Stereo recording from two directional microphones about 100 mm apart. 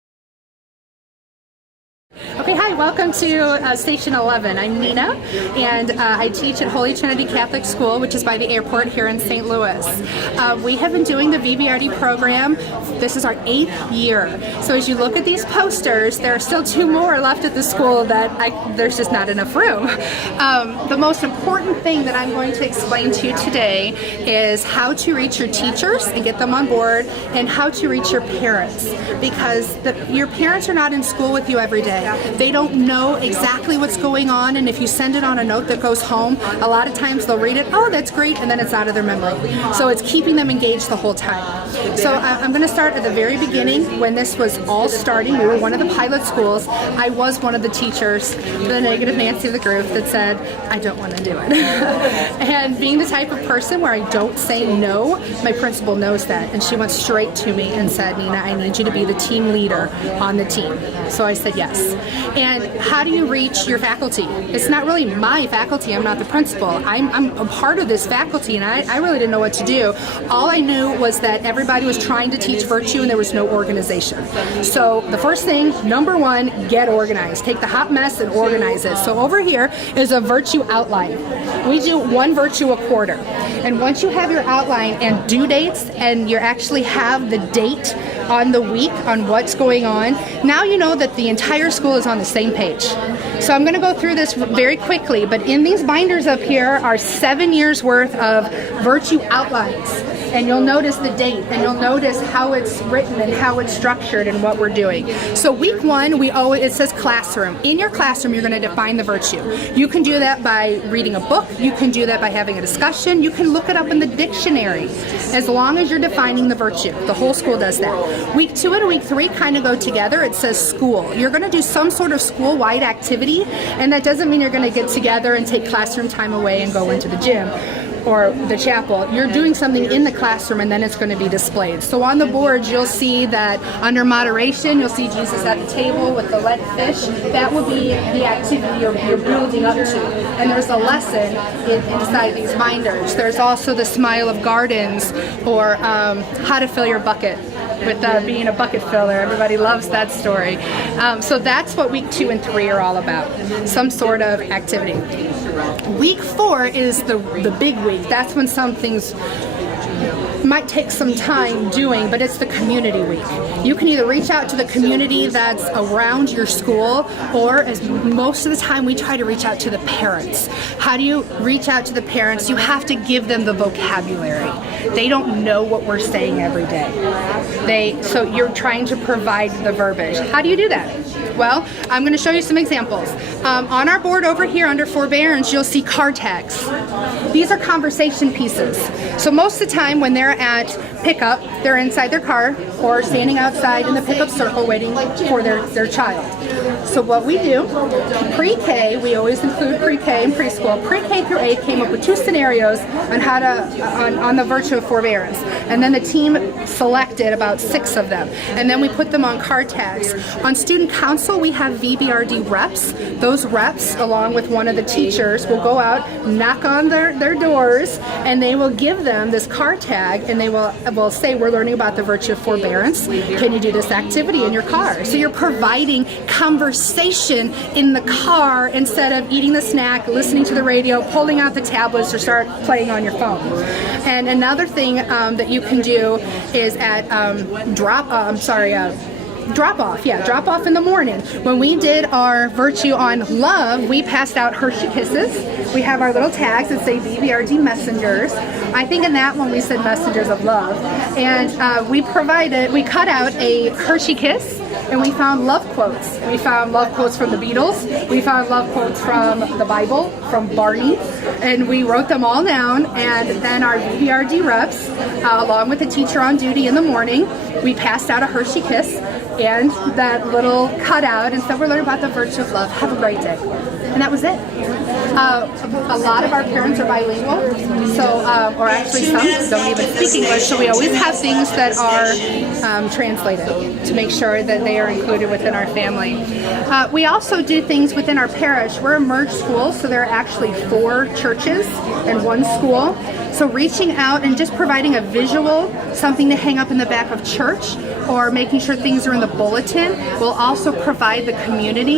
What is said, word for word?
Okay, hi, welcome to uh, Station eleven. I'm Nina, and uh, I teach at Holy Trinity Catholic School, which is by the airport here in Saint Louis. Uh, we have been doing the V B R D program. This is our eighth year. So as you look at these posters, there are still two more left at the school that I, there's just not enough room. Um, the most important thing that I'm going to explain to you today is how to reach your teachers and get them on board, and how to reach your parents, because the, your parents are not in school with you every day. They don't know exactly what's going on, and if you send it on a note that goes home, a lot of times they'll read it, oh, that's great, and then it's out of their memory. So it's keeping them engaged the whole time. So I'm going to start at the very beginning when this was all starting. We were one of the pilot schools. I was one of the teachers, the negative Nancy of the group, that said, I don't want to do it. And being the type of person where I don't say no, my principal knows that, and she went straight to me and said, Nina, I need you to be the team leader on the team. So I said yes. And how do you reach your faculty? It's not really my faculty. I'm not the principal. I'm, I'm a part of this faculty, and I, I really didn't know what to do. All I knew was that everybody was trying to teach virtue, and there was no organization. So the first thing, number one, get organized. Take the hot mess and organize it. So over here is a virtue outline. We do one virtue a quarter. And once you have your outline and due dates, and you actually have the date on the week on what's going on, now you know that the entire school is on the same page. So I'm going to go through this very quickly, but in these binders up here are seven years worth of virtue outlines. And you'll notice the date, and you'll notice how it's written and how it's structured and what we're doing. So week one, we always, it says classroom. In your classroom, you're going to define the virtue. You can do that by reading a book. You can do that by having a discussion. You can look it up in the dictionary, as long as you're defining the virtue. The whole school does that. Week two and week three kind of go together. It says school. You're going to do some sort of school-wide activity, and that doesn't mean you're going to get together and take classroom time away and go into the gym or the chapel. You're doing something in the classroom, and then it's going to be displayed. So on the boards, you'll see that under moderation, you'll see Jesus at the table with the lead fish. That will be the activity you're, you're building up to. And there's a lesson in, inside these binders. There's also the Smile of Gardens, or um, how to fill your bucket, with uh, being a bucket filler. Everybody loves that story. Um, so that's what week two and three are all about, some sort of activity. Week four is the, the big week. That's when some things might take some time doing, but it's the community week. You can either reach out to the community that's around your school, or as most of the time we try to reach out to the parents. How do you reach out to the parents? You have to give them the vocabulary. They don't know what we're saying every day. They so you're trying to provide the verbiage. How do you do that? Well, I'm going to show you some examples. Um, on our board over here under forbearance, you'll see card tags. These are conversation pieces. So most of the time when they're at pickup, they're inside their car or standing outside in the pickup circle waiting for their, their child. So what we do, pre-K, we always include pre-K and preschool. Pre-K through eight came up with two scenarios on how to, on, on the virtue of forbearance. And then the team selected about six of them. And then we put them on card tags. On student council, we have V B R D reps. Those reps, along with one of the teachers, will go out, knock on their, their doors, and they will give them this card tag, and they will, will say, we're learning about the virtue of forbearance. Can you do this activity in your car? So you're providing conversation in the car instead of eating the snack, listening to the radio, pulling out the tablets, or start playing on your phone. And another thing um, that you can do is at um, drop, uh, I'm sorry, uh, drop off, yeah, drop off in the morning. When we did our virtue on love, we passed out Hershey Kisses. We have our little tags that say V B R D messengers. I think in that one we said messengers of love. And uh, we provided, we cut out a Hershey Kiss, and we found love quotes. We found love quotes from the Beatles. We found love quotes from the Bible, from Barney, and we wrote them all down. And then our V B R D reps, uh, along with the teacher on duty in the morning, we passed out a Hershey Kiss and that little cutout and said, we're learning about the virtue of love. Have a great day. And that was it. Uh, a lot of our parents are bilingual, so uh, or actually some don't even speak English, so we always have things that are um, translated to make sure that they are included within our family. Uh, we also do things within our parish. We're a merged school, so there are actually four churches and one school. So reaching out and just providing a visual, something to hang up in the back of church, or making sure things are in the bulletin, will also provide the community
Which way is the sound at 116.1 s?
25° right (ahead or behind).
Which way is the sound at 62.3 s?
35° right (ahead or behind).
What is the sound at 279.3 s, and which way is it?
A woman's voice, centre (ahead or behind).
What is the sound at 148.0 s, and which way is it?
A woman's voice, 10° left (ahead or behind).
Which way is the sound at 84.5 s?
15° right (ahead or behind).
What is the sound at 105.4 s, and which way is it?
A woman's voice, 20° right (ahead or behind).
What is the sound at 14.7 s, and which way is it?
A woman's voice, 35° right (ahead or behind).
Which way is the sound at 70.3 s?
30° right (ahead or behind).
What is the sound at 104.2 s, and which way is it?
Speech, 5° right (ahead or behind).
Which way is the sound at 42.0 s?
30° right (ahead or behind).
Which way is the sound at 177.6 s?
10° left (ahead or behind).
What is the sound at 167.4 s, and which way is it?
A woman's voice, 35° right (ahead or behind).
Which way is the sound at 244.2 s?
Centre (ahead or behind).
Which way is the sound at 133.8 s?
Centre (ahead or behind).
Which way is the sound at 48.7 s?
35° right (ahead or behind).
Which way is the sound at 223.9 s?
35° right (ahead or behind).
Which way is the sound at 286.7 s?
20° left (ahead or behind).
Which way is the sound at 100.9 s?
20° left (ahead or behind).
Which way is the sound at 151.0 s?
5° left (ahead or behind).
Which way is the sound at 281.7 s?
25° right (ahead or behind).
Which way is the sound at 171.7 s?
25° right (ahead or behind).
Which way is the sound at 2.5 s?
30° right (ahead or behind).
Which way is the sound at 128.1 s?
30° right (ahead or behind).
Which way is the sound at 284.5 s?
Centre (ahead or behind).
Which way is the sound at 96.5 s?
10° left (ahead or behind).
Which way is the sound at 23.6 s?
Centre (ahead or behind).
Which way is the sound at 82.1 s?
30° right (ahead or behind).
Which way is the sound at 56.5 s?
30° right (ahead or behind).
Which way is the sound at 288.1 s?
10° left (ahead or behind).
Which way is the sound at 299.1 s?
25° left (ahead or behind).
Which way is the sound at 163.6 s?
40° right (ahead or behind).